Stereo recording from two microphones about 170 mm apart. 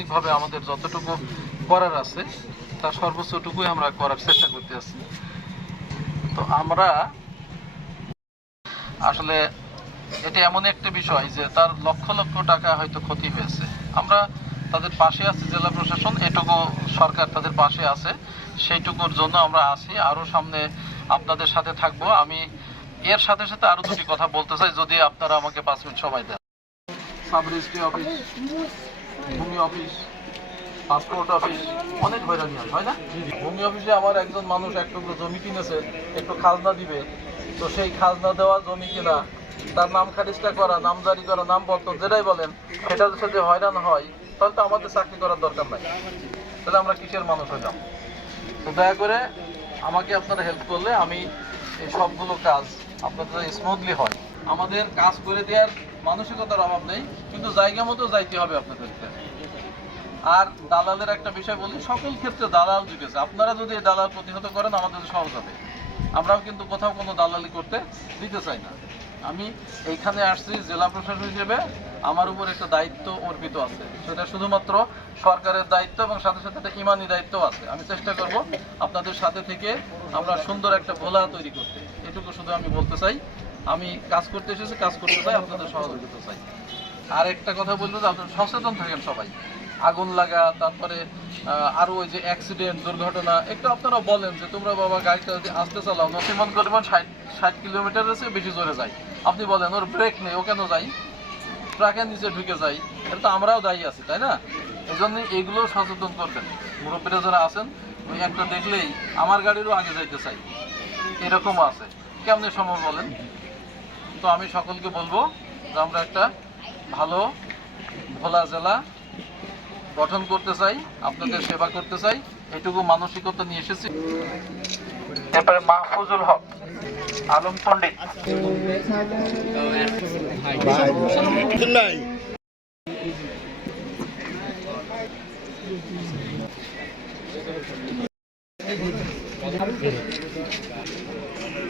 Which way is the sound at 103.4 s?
25° right (ahead or behind).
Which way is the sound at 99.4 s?
25° right (ahead or behind).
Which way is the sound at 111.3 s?
20° right (ahead or behind).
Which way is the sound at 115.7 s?
25° right (ahead or behind).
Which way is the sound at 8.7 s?
20° right (ahead or behind).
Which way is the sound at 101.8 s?
25° right (ahead or behind).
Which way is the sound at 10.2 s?
20° right (ahead or behind).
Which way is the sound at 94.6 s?
25° right (ahead or behind).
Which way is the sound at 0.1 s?
10° left (ahead or behind).